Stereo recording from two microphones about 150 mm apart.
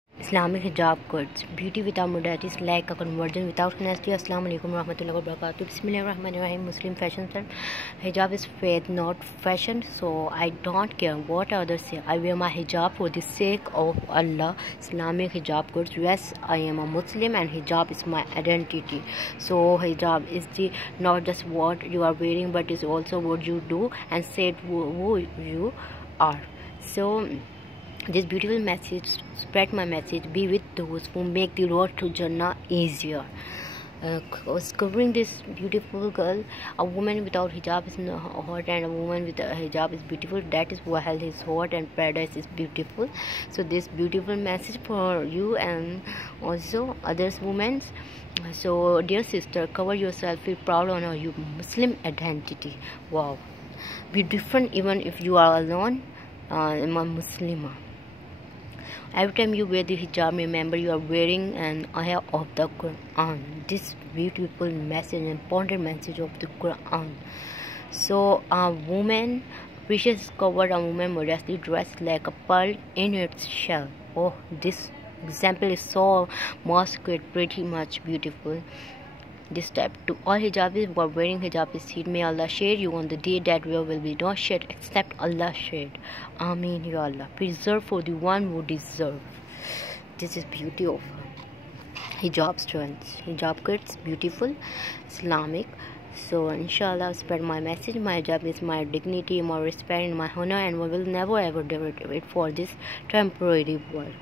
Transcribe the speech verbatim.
Islamic hijab codes, beauty without modesty is like a conversion without honesty. Assalamu alaikum warahmatullahi wabarakatuh. Bismillahirrahmanirrahim. Muslim fashion style. Hijab is faith, not fashion. So I don't care what others say. I wear my hijab for the sake of Allah. Islamic hijab codes. Yes, I am a Muslim and hijab is my identity. So hijab is the not just what you are wearing, but is also what you do and say who, who you are. So this beautiful message, spread my message, be with those who make the road to Jannah easier. Uh, covering this beautiful girl, a woman without hijab is hot and a woman with a hijab is beautiful. That is why hell is hot and paradise is beautiful. So this beautiful message for you and also others women. So dear sister, cover yourself, feel proud on your Muslim identity. Wow, be different even if you are alone. uh, I'm a Muslimah. Every time you wear the hijab, remember you are wearing an ayah of the Quran. This beautiful message, important message of the Quran. So a woman wishes covered, a woman modestly dressed like a pearl in its shell. Oh, this example is so masculine, pretty much beautiful. This type to all hijabis who are wearing hijab is seed. May Allah shade you on the day that there will be no shade except Allah shade. Ameen ya Allah. Preserve for the one who deserve. This is beauty of hijab strands. Hijab kids, beautiful, Islamic. So inshallah, spread my message. My hijab is my dignity, my respect, and my honor, and we will never ever derive it for this temporary world.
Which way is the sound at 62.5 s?
10° left (ahead or behind).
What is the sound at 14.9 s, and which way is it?
Speech, 10° left (ahead or behind).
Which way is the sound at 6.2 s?
35° left (ahead or behind).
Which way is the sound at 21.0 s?
10° left (ahead or behind).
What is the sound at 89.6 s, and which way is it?
Speech, 20° left (ahead or behind).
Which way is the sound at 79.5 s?
10° left (ahead or behind).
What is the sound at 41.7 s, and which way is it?
Speech, 15° left (ahead or behind).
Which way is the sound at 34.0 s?
30° left (ahead or behind).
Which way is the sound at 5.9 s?
55° left (ahead or behind).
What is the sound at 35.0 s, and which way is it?
Speech, 10° left (ahead or behind).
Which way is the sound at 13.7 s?
30° left (ahead or behind).